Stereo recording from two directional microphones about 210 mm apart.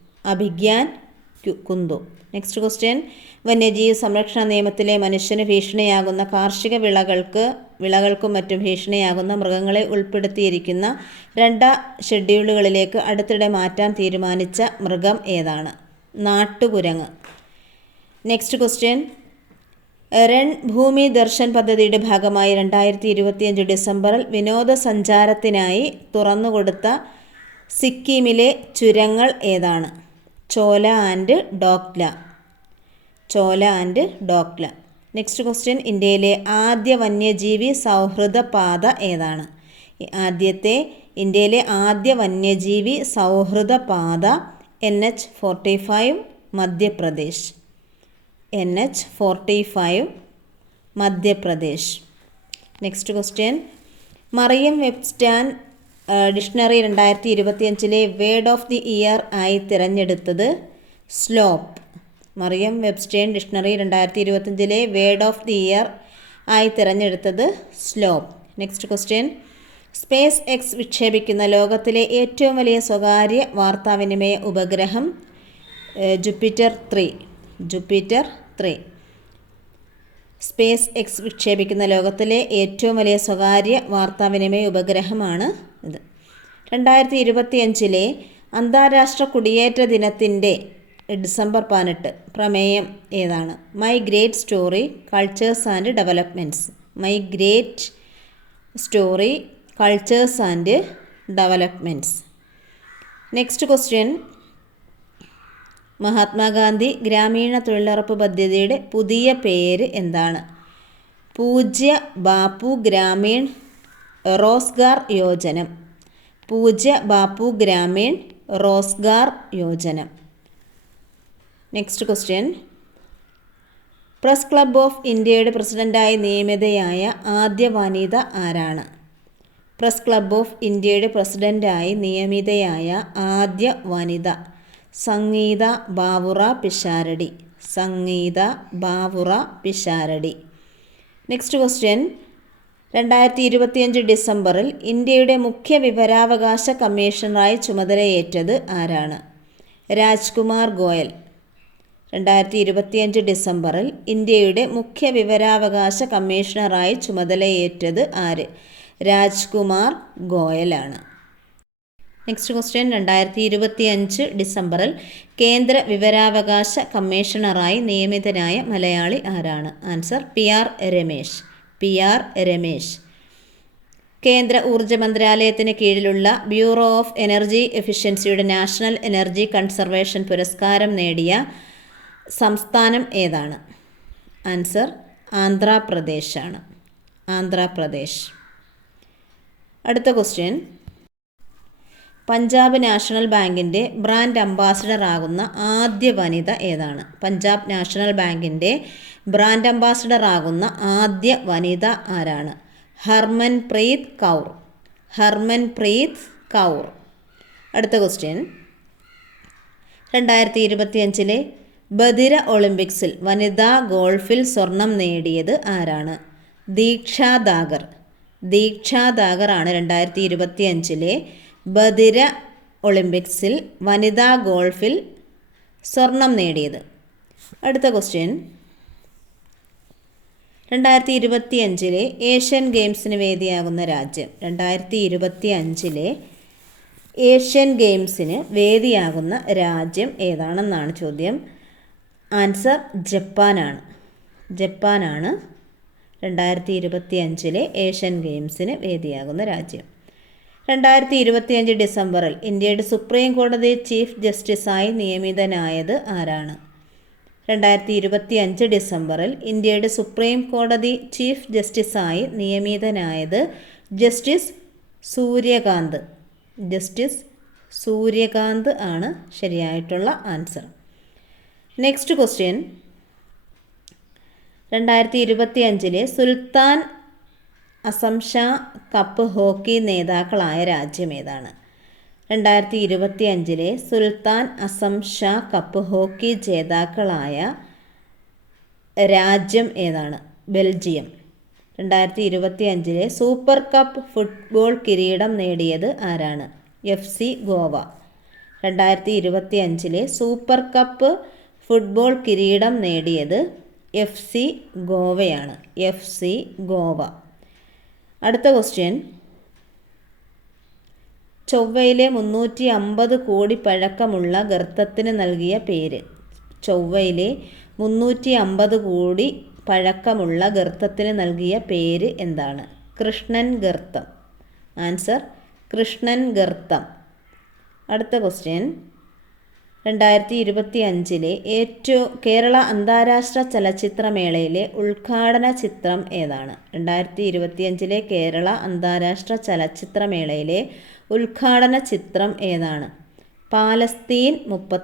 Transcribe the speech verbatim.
അഭിഗ്യാൻ കുന്തു. Next question, വന്യജീവി സംരക്ഷണ നിയമത്തിലെ മനുഷ്യന് ഭീഷണിയാകുന്ന കാർഷിക വിളകൾക്ക് വിളകൾക്കും മറ്റും ഭീഷണിയാകുന്ന മൃഗങ്ങളെ ഉൾപ്പെടുത്തിയിരിക്കുന്ന രണ്ടാം ഷെഡ്യൂളുകളിലേക്ക് അടുത്തിടെ മാറ്റാൻ തീരുമാനിച്ച മൃഗം ഏതാണ്? നാട്ടുകുരങ്ങ്. നെക്സ്റ്റ് ക്വസ്റ്റ്യൻ, രൺ ഭൂമി ദർശൻ പദ്ധതിയുടെ ഭാഗമായി രണ്ടായിരത്തി ഇരുപത്തിയഞ്ച് ഡിസംബറിൽ വിനോദസഞ്ചാരത്തിനായി തുറന്നുകൊടുത്ത സിക്കിമിലെ ചുരങ്ങൾ ഏതാണ്? ചോല and dhokla. Chola and dhokla. Next question, ഇന്ത്യയിലെ ആദ്യ വന്യജീവി സൗഹൃദ പാത ഏതാണ്? ആദ്യത്തെ ഇന്ത്യയിലെ ആദ്യ വന്യജീവി സൗഹൃദ പാത N H forty five Madhya Pradesh. N H forty five Madhya Pradesh. Next question, Mariyam വെബ്സ്റ്റാൻ dictionary രണ്ടായിരത്തി ഇരുപത്തിയഞ്ചിലെ വേർഡ് ഓഫ് ദി ഇയർ ആയി തിരഞ്ഞെടുത്തത് സ്ലോപ്പ്. മറിയം വെബ്സ്റ്റേൺ ഡിക്ഷണറി രണ്ടായിരത്തി ഇരുപത്തിയഞ്ചിലെ വേർഡ് ഓഫ് ദി ഇയർ ആയി തിരഞ്ഞെടുത്തത് slope. Next question, space X വിക്ഷേപിക്കുന്ന ലോകത്തിലെ ഏറ്റവും വലിയ സ്വകാര്യ വാർത്താവിനിമയ ഉപഗ്രഹം Jupiter three. Jupiter three. Space X വിക്ഷേപിക്കുന്ന ലോകത്തിലെ ഏറ്റവും വലിയ സ്വകാര്യ വാർത്താവിനിമയ ഉപഗ്രഹമാണ് ഇത്. രണ്ടായിരത്തി ഇരുപത്തിയഞ്ചിലെ അന്താരാഷ്ട്ര കുടിയേറ്റ ദിനത്തിൻ്റെ ഡിസംബർ പതിനെട്ട് പ്രമേയം ഏതാണ്? My great story cultures and developments. My great story cultures and developments. Next question, Mahatma Gandhi ഗ്രാമീണ തൊഴിലുറപ്പ് പദ്ധതിയുടെ പുതിയ പേര് എന്താണ്? പൂജ്യ Bapu Gramin Rozgar യോജനം. പൂജ്യ Bapu Gramin Rozgar യോജനം. Next question, press club of ഇന്ത്യയുടെ പ്രസിഡൻ്റായി നിയമിതയായ ആദ്യ വനിത ആരാണ്? പ്രസ് ക്ലബ് ഓഫ് ഇന്ത്യയുടെ പ്രസിഡൻ്റായി നിയമിതയായ ആദ്യ വനിത സംഗീത ബാവുറ പിഷാരടി. സംഗീത ബാവുറ പിഷാരടി. നെക്സ്റ്റ് ക്വസ്റ്റ്യൻ, രണ്ടായിരത്തി ഇരുപത്തിയഞ്ച് ഡിസംബറിൽ ഇന്ത്യയുടെ മുഖ്യ വിവരാവകാശ കമ്മീഷണറായി ചുമതലയേറ്റത് ആരാണ്? രാജ്കുമാർ ഗോയൽ. രണ്ടായിരത്തി ഇരുപത്തിയഞ്ച് ഡിസംബറിൽ ഇന്ത്യയുടെ മുഖ്യ വിവരാവകാശ കമ്മീഷണറായി ചുമതലയേറ്റത് ആര്? രാജ്കുമാർ ഗോയലാണ്. നെക്സ്റ്റ് ക്വസ്റ്റ്യൻ, രണ്ടായിരത്തി ഇരുപത്തിയഞ്ച് ഡിസംബറിൽ കേന്ദ്ര വിവരാവകാശ കമ്മീഷണറായി നിയമിതനായ മലയാളി ആരാണ്? Answer P R Ramesh. P R Ramesh. കേന്ദ്ര ഊർജ്ജ മന്ത്രാലയത്തിന് കീഴിലുള്ള bureau of energy എഫിഷ്യൻസിയുടെ national energy conservation പുരസ്കാരം നേടിയ സംസ്ഥാനം ഏതാണ്? ആൻസർ ആന്ധ്രാപ്രദേശാണ്. ആന്ധ്രാപ്രദേശ്. അടുത്ത ക്വസ്റ്റ്യൻ, പഞ്ചാബ് നാഷണൽ ബാങ്കിൻ്റെ ബ്രാൻഡ് അംബാസിഡർ ആകുന്ന ആദ്യ വനിത ഏതാണ്? പഞ്ചാബ് നാഷണൽ ബാങ്കിൻ്റെ ബ്രാൻഡ് അംബാസിഡർ ആകുന്ന ആദ്യ വനിത ആരാണ്? ഹർമൻപ്രീത് കൗർ. ഹർമൻപ്രീത് കൗർ. അടുത്ത ക്വസ്റ്റ്യൻ, രണ്ടായിരത്തി ഇരുപത്തിയഞ്ചിലെ ബധിര ഒളിമ്പിക്സിൽ വനിതാ ഗോൾഫിൽ സ്വർണം നേടിയത് ആരാണ്? ദീക്ഷാ ദാഗർ. ദീക്ഷാ ദാഗർ ആണ് രണ്ടായിരത്തി ഇരുപത്തി അഞ്ചിലെ ബധിര ഒളിമ്പിക്സിൽ വനിതാ ഗോൾഫിൽ സ്വർണം നേടിയത്. അടുത്ത ക്വസ്റ്റ്യൻ, രണ്ടായിരത്തി ഇരുപത്തി അഞ്ചിലെ ഏഷ്യൻ ഗെയിംസിന് വേദിയാകുന്ന രാജ്യം. രണ്ടായിരത്തി ഇരുപത്തി അഞ്ചിലെ ഏഷ്യൻ ഗെയിംസിന് വേദിയാകുന്ന രാജ്യം ഏതാണെന്നാണ് ചോദ്യം. ആൻസർ ജപ്പാനാണ്. ജപ്പാനാണ് രണ്ടായിരത്തി ഇരുപത്തി അഞ്ചിലെ ഏഷ്യൻ ഗെയിംസിന് വേദിയാകുന്ന രാജ്യം. രണ്ടായിരത്തി ഇരുപത്തി അഞ്ച് ഡിസംബറിൽ ഇന്ത്യയുടെ സുപ്രീം കോടതി ചീഫ് ജസ്റ്റിസായി നിയമിതനായത് ആരാണ്? രണ്ടായിരത്തി ഇരുപത്തി അഞ്ച് ഡിസംബറിൽ ഇന്ത്യയുടെ സുപ്രീം കോടതി chief ജസ്റ്റിസായി നിയമിതനായത് justice Suryakant. Justice Suryakant ആണ് ശരിയായിട്ടുള്ള ആൻസർ. നെക്സ്റ്റ് ക്വസ്റ്റ്യൻ, രണ്ടായിരത്തി ഇരുപത്തി അഞ്ചിലെ സുൽത്താൻ അസംഷ കപ്പ് ഹോക്കി നേതാക്കളായ രാജ്യം ഏതാണ്? രണ്ടായിരത്തി ഇരുപത്തി അഞ്ചിലെ സുൽത്താൻ അസംഷ കപ്പ് ഹോക്കി ജേതാക്കളായ രാജ്യം ഏതാണ്? ബെൽജിയം. രണ്ടായിരത്തി ഇരുപത്തി അഞ്ചിലെ സൂപ്പർ കപ്പ് ഫുട്ബോൾ കിരീടം നേടിയത് ആരാണ്? F C Goa. രണ്ടായിരത്തി ഇരുപത്തി അഞ്ചിലെ സൂപ്പർ കപ്പ് ഫുട്ബോൾ കിരീടം നേടിയത് F C ഗോവയാണ്. F C Goa. അടുത്ത ക്വസ്റ്റ്യൻ, ചൊവ്വയിലെ മുന്നൂറ്റി അമ്പത് കോടി പഴക്കമുള്ള ഗർത്തത്തിന് നൽകിയ പേര്. ചൊവ്വയിലെ മുന്നൂറ്റി അമ്പത് കോടി പഴക്കമുള്ള ഗർത്തത്തിന് നൽകിയ പേര് എന്താണ്? കൃഷ്ണൻ ഗർത്തം. ആൻസർ കൃഷ്ണൻ ഗർത്തം. അടുത്ത ക്വസ്റ്റ്യൻ, രണ്ടായിരത്തി ഇരുപത്തി അഞ്ചിലെ ഏറ്റവും കേരള അന്താരാഷ്ട്ര ചലച്ചിത്രമേളയിലെ ഉദ്ഘാടന ചിത്രം ഏതാണ്? രണ്ടായിരത്തി ഇരുപത്തി അഞ്ചിലെ കേരള അന്താരാഷ്ട്ര ചലച്ചിത്രമേളയിലെ ഉദ്ഘാടന ചിത്രം ഏതാണ്? പാലസ്തീൻ മുപ്പത്തി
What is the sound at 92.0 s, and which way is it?
A woman's voice, 35° right (ahead or behind).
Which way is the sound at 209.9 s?
35° right (ahead or behind).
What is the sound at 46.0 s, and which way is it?
A woman's voice, 35° right (ahead or behind).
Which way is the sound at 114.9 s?
30° right (ahead or behind).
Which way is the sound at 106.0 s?
35° right (ahead or behind).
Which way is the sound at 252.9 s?
35° right (ahead or behind).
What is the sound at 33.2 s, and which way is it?
A woman's voice, 35° right (ahead or behind).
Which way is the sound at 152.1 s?
35° right (ahead or behind).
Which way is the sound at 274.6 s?
35° right (ahead or behind).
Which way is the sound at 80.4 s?
35° right (ahead or behind).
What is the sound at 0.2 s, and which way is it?
Speech, 35° right (ahead or behind).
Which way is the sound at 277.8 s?
35° right (ahead or behind).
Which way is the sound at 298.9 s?
35° right (ahead or behind).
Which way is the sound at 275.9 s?
35° right (ahead or behind).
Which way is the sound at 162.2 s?
35° right (ahead or behind).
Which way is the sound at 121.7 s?
35° right (ahead or behind).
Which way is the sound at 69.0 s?
35° right (ahead or behind).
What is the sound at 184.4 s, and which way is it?
A woman's voice, 35° right (ahead or behind).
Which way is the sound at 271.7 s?
30° right (ahead or behind).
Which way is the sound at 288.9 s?
35° right (ahead or behind).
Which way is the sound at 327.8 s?
35° right (ahead or behind).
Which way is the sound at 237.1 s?
35° right (ahead or behind).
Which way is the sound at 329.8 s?
35° right (ahead or behind).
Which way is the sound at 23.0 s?
35° right (ahead or behind).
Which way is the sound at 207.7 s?
35° right (ahead or behind).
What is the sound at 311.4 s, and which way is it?
Speech, 30° right (ahead or behind).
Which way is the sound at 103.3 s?
35° right (ahead or behind).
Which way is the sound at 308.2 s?
35° right (ahead or behind).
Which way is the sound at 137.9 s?
35° right (ahead or behind).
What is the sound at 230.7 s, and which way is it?
A woman's voice, 35° right (ahead or behind).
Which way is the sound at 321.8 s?
35° right (ahead or behind).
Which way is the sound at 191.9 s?
35° right (ahead or behind).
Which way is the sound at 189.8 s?
35° right (ahead or behind).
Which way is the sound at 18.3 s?
35° right (ahead or behind).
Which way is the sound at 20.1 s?
35° right (ahead or behind).